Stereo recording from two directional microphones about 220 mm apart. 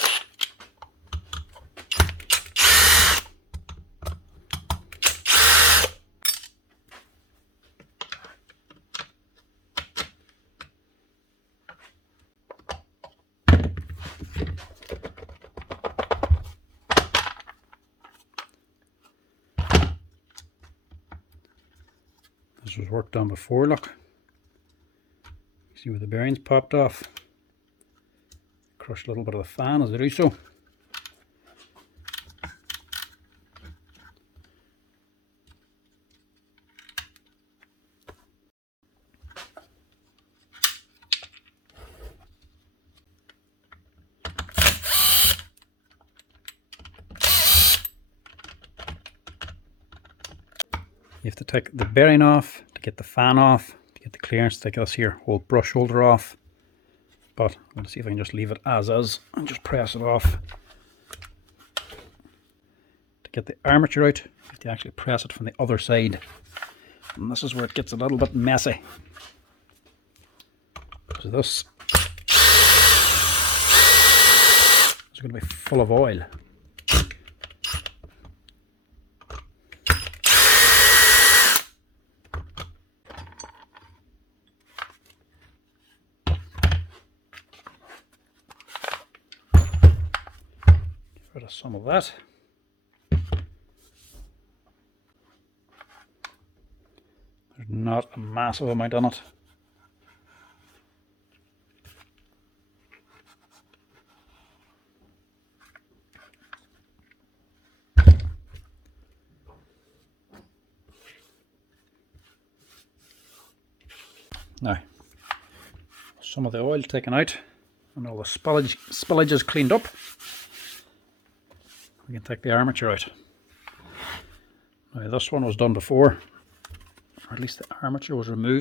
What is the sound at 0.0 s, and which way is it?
Scissors, 25° left (ahead or behind).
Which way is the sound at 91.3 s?
50° left (ahead or behind).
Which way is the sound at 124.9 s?
25° left (ahead or behind).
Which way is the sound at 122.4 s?
25° left (ahead or behind).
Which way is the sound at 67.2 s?
30° left (ahead or behind).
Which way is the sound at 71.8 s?
20° left (ahead or behind).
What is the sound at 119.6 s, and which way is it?
Speech, 5° right (ahead or behind).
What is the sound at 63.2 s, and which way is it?
Speech, 40° left (ahead or behind).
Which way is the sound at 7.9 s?
15° left (ahead or behind).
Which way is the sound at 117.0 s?
10° right (ahead or behind).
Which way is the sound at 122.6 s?
35° left (ahead or behind).